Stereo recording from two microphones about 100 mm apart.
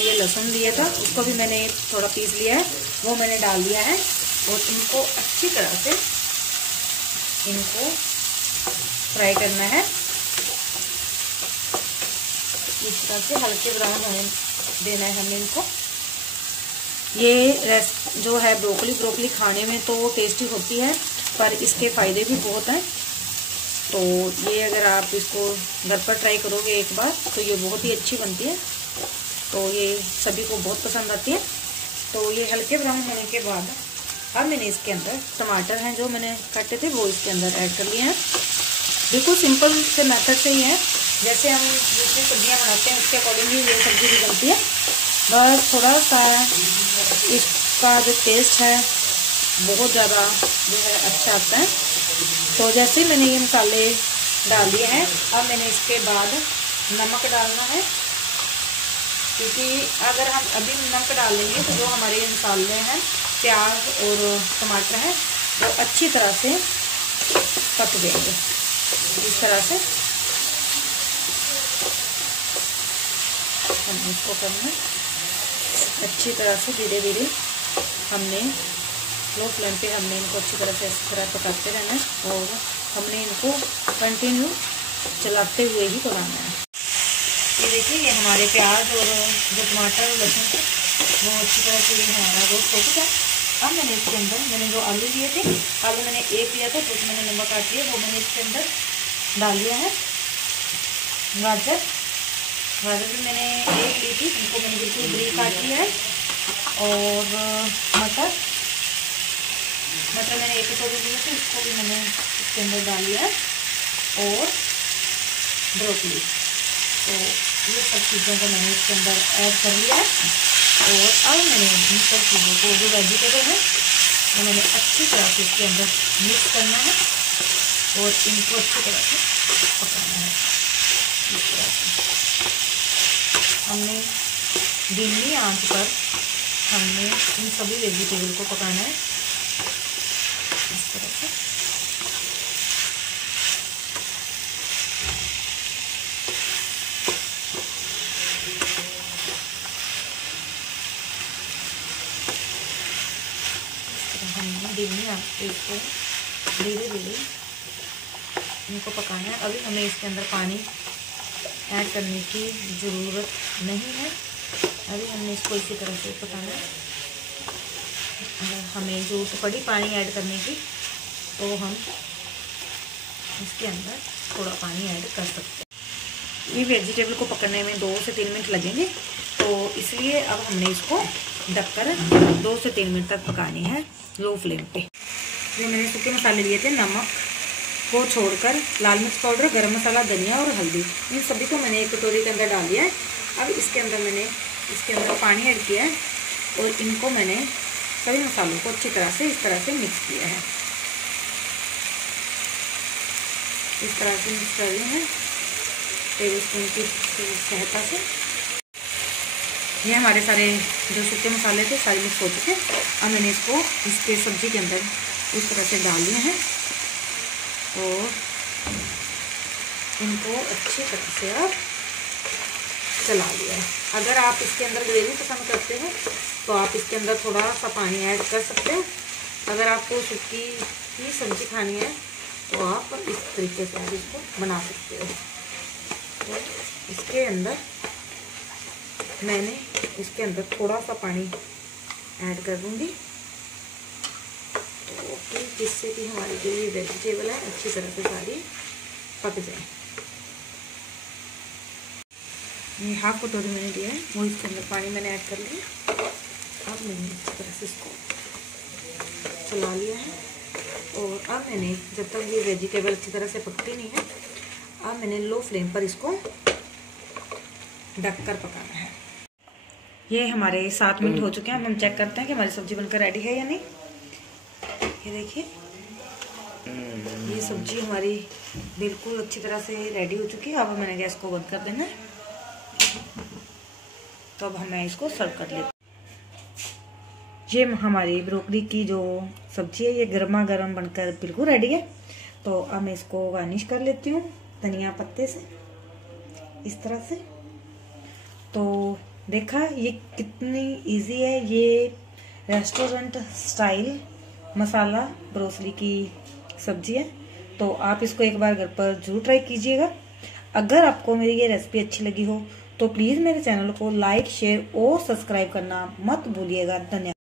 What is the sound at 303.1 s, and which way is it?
Speech, 35° right (ahead or behind).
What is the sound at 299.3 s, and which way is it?
Speech, 55° right (ahead or behind).